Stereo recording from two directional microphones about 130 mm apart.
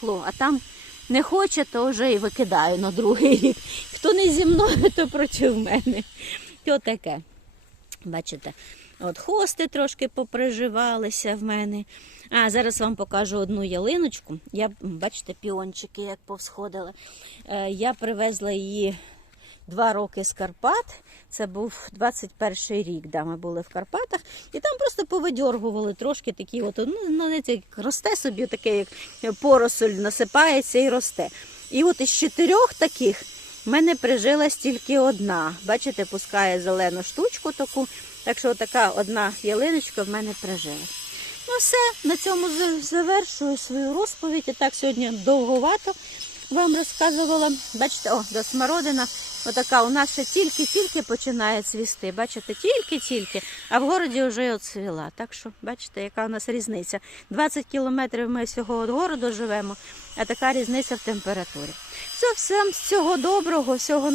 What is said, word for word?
тепло, а там не хоче, то вже і викидаю на другий рік. Хто не зі мною, то проти мене. То таке. Бачите, от хости трошки поприживалися в мене. А, зараз вам покажу одну ялиночку. Я, бачите, піончики як повсходили. Я привезла її два роки з Карпат. Це був двадцять перший рік, да, ми були в Карпатах. І там просто повидьоргували трошки такі, от, ну, знаєте, росте собі, таке, як поросоль насипається і росте. І от із чотирьох таких в мене прижилась тільки одна. Бачите, пускає зелену штучку таку. Так що така одна ялиночка в мене прижилась. Ну все, на цьому завершую свою розповідь. І так сьогодні довговато вам розказувала. Бачите, о, до смородина. Отака у нас ще тільки-тільки починає цвісти. Бачите, тільки-тільки. А в городі вже оцвіла. Так що, бачите, яка у нас різниця. двадцять кілометрів ми всього від городу живемо, а така різниця в температурі. Все, всім всього доброго, всього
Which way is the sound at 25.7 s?
40° right (ahead or behind).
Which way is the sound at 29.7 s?
20° right (ahead or behind).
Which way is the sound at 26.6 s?
65° right (ahead or behind).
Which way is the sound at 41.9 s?
25° right (ahead or behind).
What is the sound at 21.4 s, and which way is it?
Speech, 15° right (ahead or behind).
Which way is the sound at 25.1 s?
25° right (ahead or behind).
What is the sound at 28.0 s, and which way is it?
Speech, 10° right (ahead or behind).